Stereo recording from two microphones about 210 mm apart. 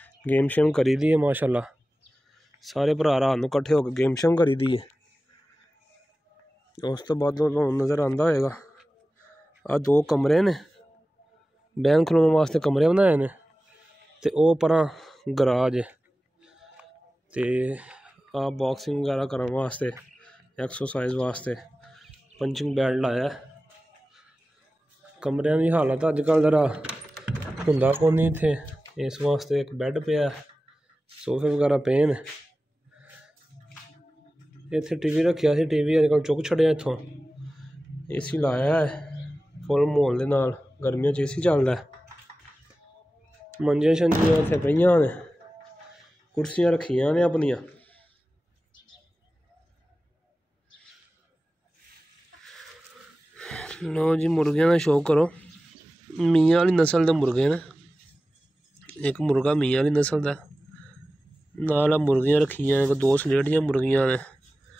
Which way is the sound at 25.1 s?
5° right (ahead or behind).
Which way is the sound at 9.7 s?
5° left (ahead or behind).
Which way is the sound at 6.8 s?
20° left (ahead or behind).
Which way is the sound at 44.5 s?
10° left (ahead or behind).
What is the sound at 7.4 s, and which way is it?
Speech, 10° left (ahead or behind).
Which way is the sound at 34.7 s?
Centre (ahead or behind).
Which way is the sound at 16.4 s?
5° right (ahead or behind).